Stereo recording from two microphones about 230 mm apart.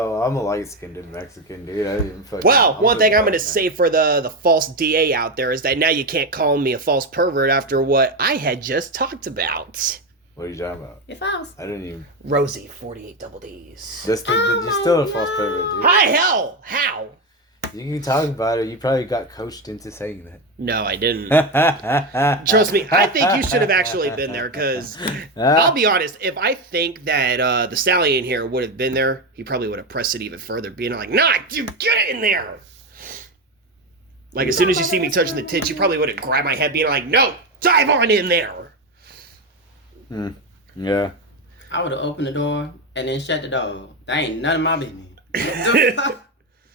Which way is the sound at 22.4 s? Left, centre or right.
Right.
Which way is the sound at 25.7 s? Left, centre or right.
Right.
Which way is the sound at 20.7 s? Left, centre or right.
Right.